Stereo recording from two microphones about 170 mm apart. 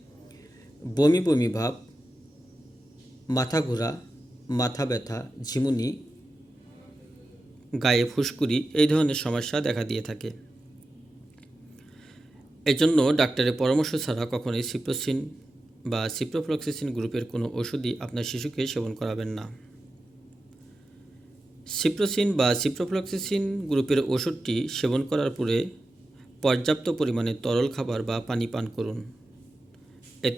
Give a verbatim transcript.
বমি বমি ভাব, মাথা ঘোরা, মাথা ব্যথা, ঝিমুনি, গায়ে ফুসকুড়ি এই ধরনের সমস্যা দেখা দিয়ে থাকে। এজন্য ডাক্তারের পরামর্শ ছাড়া কখনোই সিপ্রোসিন বা সিপ্রোফ্লক্সাসিন গ্রুপের কোনো ওষুধই আপনার শিশুকে সেবন করাবেন না। সিপ্রোসিন বা সিপ্রোফ্লক্সাসিন গ্রুপের ওষুধটি সেবন করার পরে পর্যাপ্ত পরিমাণে তরল খাবার বা পানি পান করুন।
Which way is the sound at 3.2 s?
20° left (ahead or behind).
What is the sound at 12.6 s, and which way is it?
Speech, centre (ahead or behind).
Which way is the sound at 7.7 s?
Centre (ahead or behind).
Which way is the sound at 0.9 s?
25° left (ahead or behind).